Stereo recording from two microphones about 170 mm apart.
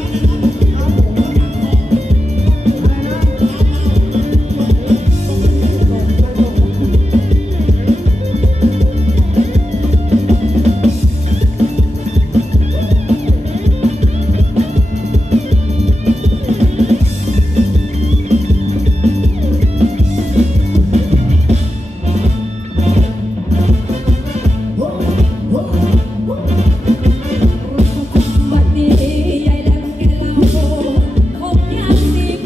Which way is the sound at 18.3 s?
40° right (ahead or behind).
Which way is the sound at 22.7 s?
40° right (ahead or behind).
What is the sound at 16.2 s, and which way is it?
Music, 40° right (ahead or behind).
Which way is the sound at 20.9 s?
40° right (ahead or behind).